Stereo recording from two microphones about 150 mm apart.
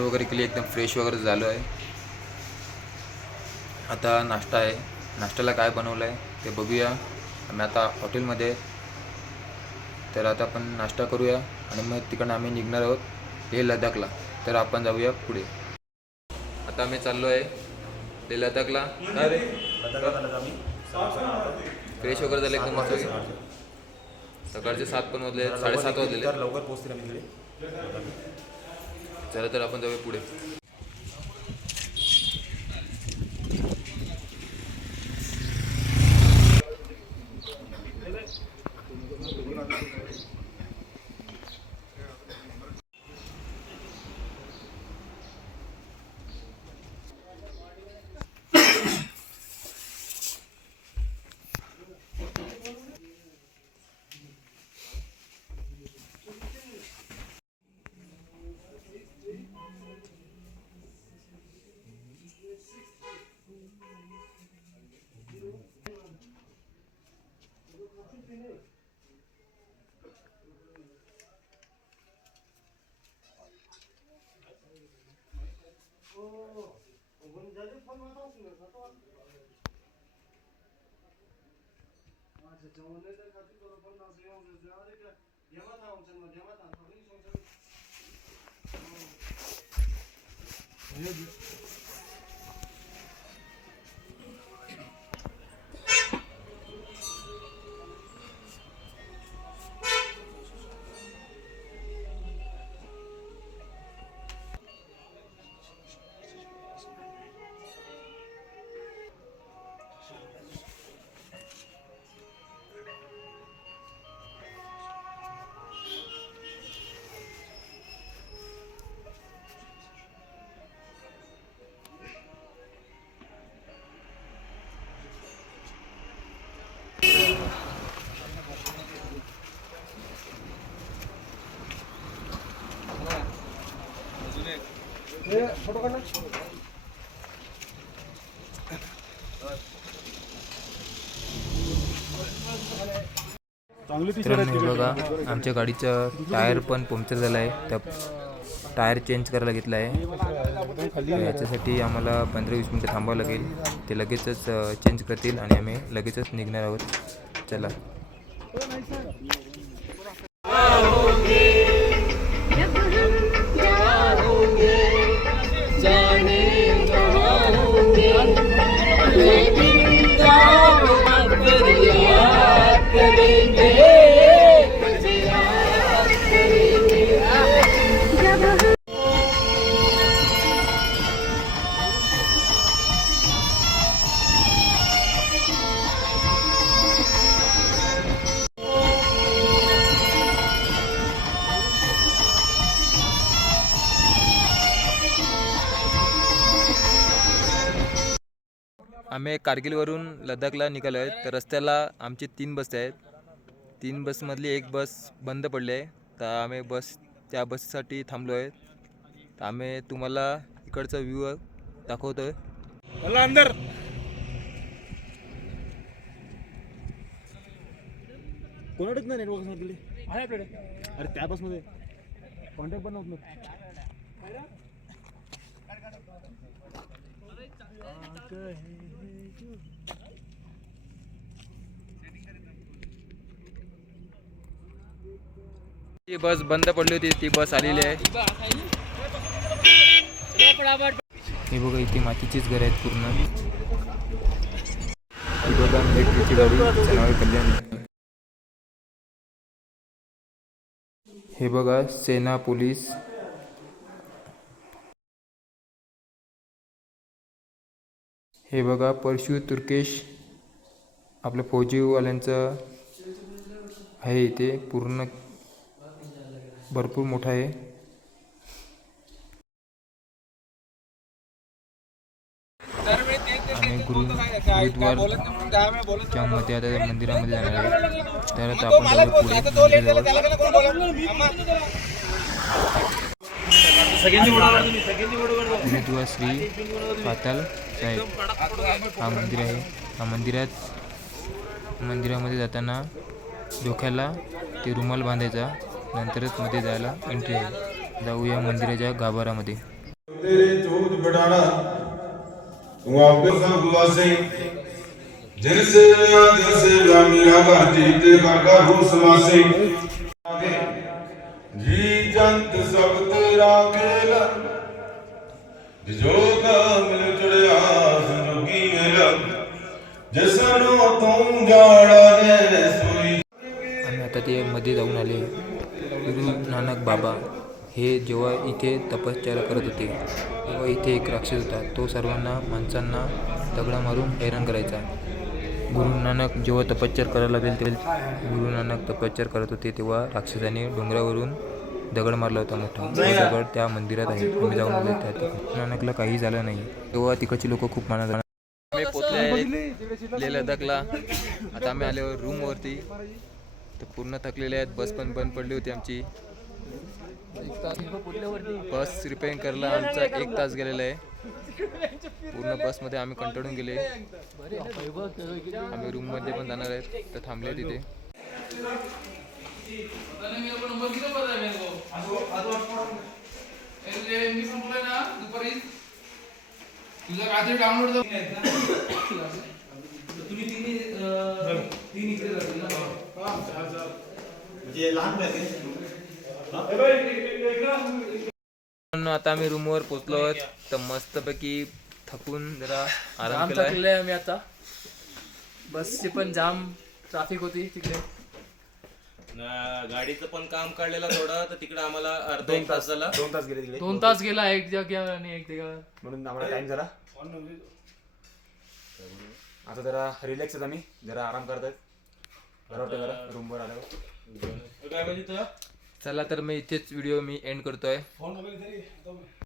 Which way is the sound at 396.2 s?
20° right (ahead or behind).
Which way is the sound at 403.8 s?
5° right (ahead or behind).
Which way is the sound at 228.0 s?
15° left (ahead or behind).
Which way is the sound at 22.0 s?
10° left (ahead or behind).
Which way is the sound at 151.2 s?
15° left (ahead or behind).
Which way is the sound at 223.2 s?
45° left (ahead or behind).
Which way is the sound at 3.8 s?
Centre (ahead or behind).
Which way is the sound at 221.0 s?
40° left (ahead or behind).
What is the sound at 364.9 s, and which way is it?
Speech, 10° left (ahead or behind).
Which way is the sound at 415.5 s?
10° left (ahead or behind).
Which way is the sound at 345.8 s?
15° left (ahead or behind).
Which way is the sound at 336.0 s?
15° left (ahead or behind).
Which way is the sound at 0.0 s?
Centre (ahead or behind).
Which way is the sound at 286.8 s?
10° right (ahead or behind).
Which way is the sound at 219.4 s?
60° left (ahead or behind).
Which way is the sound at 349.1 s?
Centre (ahead or behind).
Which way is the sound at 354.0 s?
Centre (ahead or behind).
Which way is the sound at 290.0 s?
5° left (ahead or behind).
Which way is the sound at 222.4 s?
65° left (ahead or behind).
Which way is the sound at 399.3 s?
45° right (ahead or behind).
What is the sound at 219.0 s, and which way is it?
Speech, 35° left (ahead or behind).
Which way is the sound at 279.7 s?
40° left (ahead or behind).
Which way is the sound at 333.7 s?
10° left (ahead or behind).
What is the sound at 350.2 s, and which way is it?
Speech, centre (ahead or behind).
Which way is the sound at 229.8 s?
25° right (ahead or behind).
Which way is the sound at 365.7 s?
Centre (ahead or behind).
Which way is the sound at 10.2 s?
Centre (ahead or behind).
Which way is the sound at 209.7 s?
Centre (ahead or behind).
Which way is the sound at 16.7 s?
5° left (ahead or behind).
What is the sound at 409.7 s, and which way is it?
Speech, 25° right (ahead or behind).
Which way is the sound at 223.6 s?
50° left (ahead or behind).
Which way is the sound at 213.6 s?
45° right (ahead or behind).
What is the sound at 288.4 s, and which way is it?
Speech, 45° left (ahead or behind).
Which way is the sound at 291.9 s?
5° left (ahead or behind).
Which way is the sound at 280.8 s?
60° left (ahead or behind).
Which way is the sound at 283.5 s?
75° right (ahead or behind).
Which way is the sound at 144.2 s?
10° left (ahead or behind).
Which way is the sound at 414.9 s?
45° right (ahead or behind).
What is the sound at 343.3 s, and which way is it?
A man's voice, 10° left (ahead or behind).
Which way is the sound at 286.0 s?
5° left (ahead or behind).